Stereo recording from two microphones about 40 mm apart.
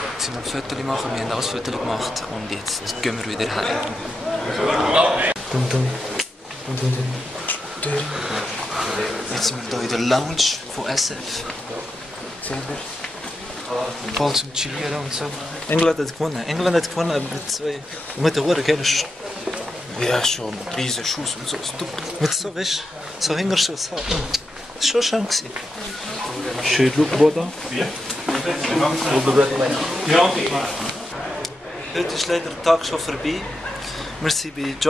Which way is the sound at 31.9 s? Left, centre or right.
Centre.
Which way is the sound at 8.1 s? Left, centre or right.
Centre.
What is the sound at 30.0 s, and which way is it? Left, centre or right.
Speech, centre.